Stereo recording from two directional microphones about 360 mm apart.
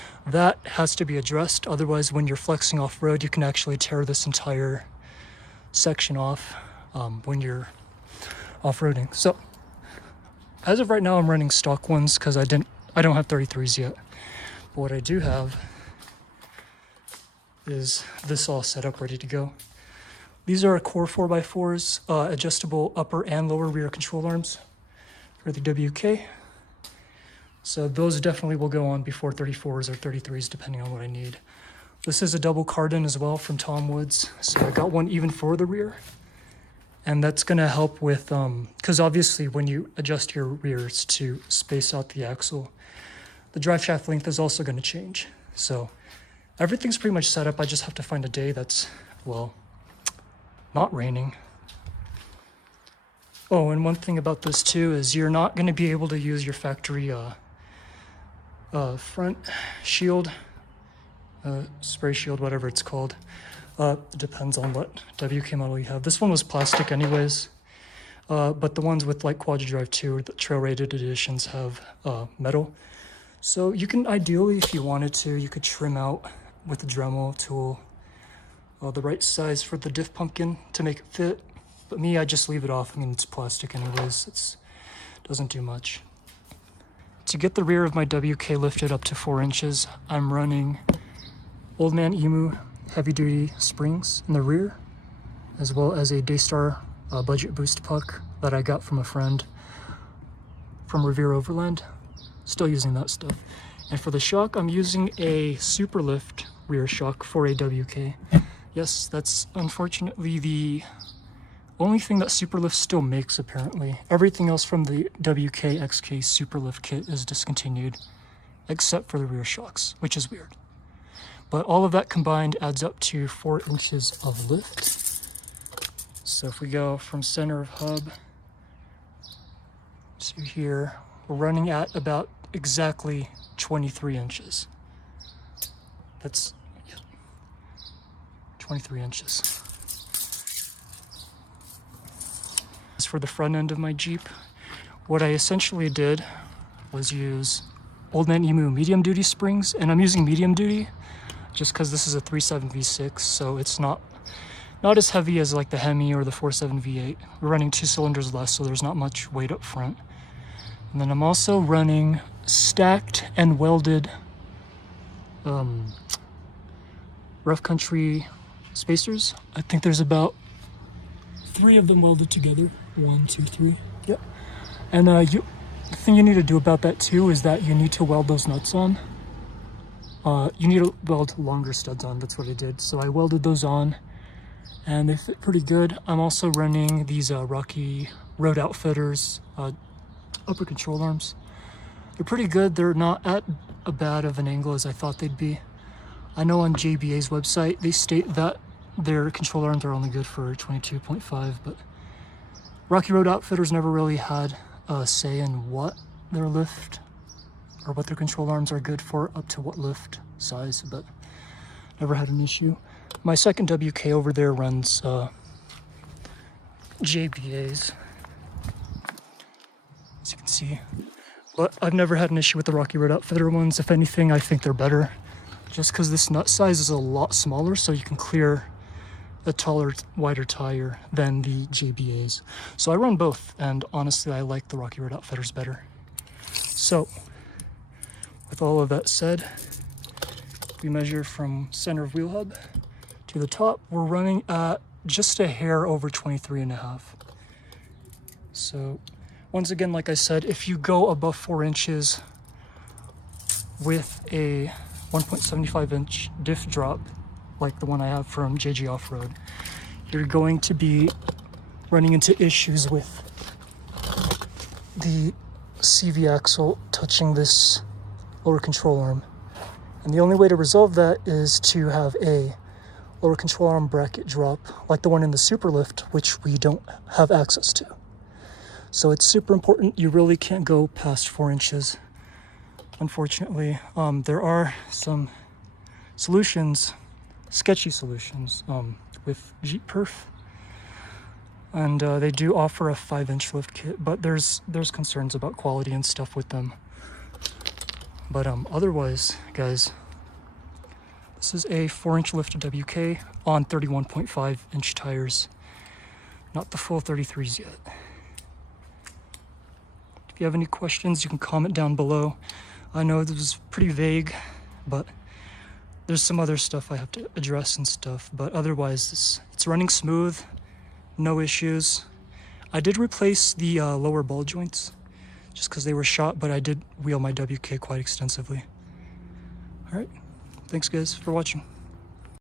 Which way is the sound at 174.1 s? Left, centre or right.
Centre.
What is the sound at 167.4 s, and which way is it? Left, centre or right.
Speech, centre.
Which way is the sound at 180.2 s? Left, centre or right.
Centre.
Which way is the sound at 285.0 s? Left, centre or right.
Centre.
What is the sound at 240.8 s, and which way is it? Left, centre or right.
Speech, centre.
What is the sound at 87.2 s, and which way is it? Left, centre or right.
Speech, centre.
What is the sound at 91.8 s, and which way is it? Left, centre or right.
Speech, centre.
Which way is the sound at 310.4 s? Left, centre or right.
Centre.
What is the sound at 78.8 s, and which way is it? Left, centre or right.
Speech, centre.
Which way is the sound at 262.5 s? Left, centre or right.
Centre.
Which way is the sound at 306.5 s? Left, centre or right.
Centre.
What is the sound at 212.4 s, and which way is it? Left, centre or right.
Speech, centre.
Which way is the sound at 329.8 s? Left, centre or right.
Centre.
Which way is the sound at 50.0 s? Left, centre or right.
Centre.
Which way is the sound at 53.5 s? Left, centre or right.
Centre.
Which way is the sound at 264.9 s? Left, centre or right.
Centre.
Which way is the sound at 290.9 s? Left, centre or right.
Centre.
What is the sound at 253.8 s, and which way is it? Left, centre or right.
Speech, centre.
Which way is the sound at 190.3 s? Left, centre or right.
Centre.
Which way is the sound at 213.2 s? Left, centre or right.
Centre.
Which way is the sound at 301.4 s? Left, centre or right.
Centre.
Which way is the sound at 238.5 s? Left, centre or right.
Centre.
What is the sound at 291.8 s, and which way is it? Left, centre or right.
Speech, centre.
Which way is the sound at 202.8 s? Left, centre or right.
Centre.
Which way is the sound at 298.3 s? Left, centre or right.
Centre.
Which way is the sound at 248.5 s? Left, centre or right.
Centre.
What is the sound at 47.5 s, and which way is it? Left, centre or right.
Speech, centre.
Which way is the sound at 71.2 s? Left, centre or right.
Centre.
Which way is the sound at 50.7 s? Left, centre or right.
Centre.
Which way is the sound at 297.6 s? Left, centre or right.
Centre.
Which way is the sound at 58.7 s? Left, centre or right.
Centre.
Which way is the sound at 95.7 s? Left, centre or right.
Centre.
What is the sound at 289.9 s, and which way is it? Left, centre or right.
Speech, centre.